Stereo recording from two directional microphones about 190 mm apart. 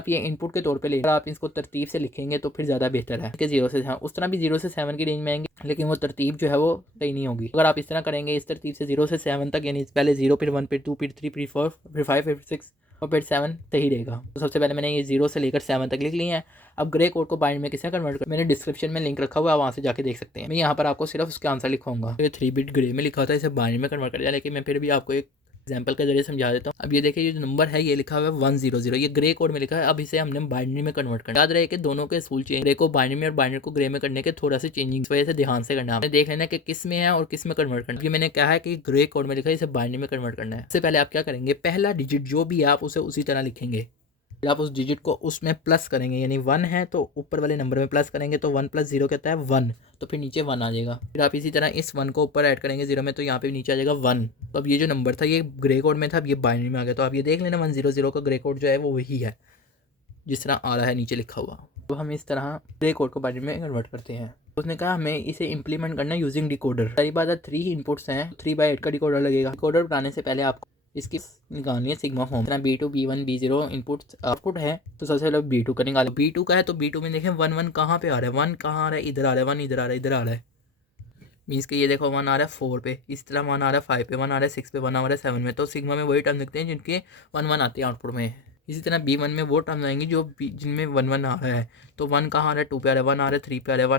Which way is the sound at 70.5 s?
15° left (ahead or behind).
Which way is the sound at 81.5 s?
70° left (ahead or behind).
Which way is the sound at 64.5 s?
10° left (ahead or behind).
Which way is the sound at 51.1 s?
45° left (ahead or behind).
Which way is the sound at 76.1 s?
55° left (ahead or behind).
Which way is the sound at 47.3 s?
45° left (ahead or behind).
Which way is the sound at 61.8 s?
5° left (ahead or behind).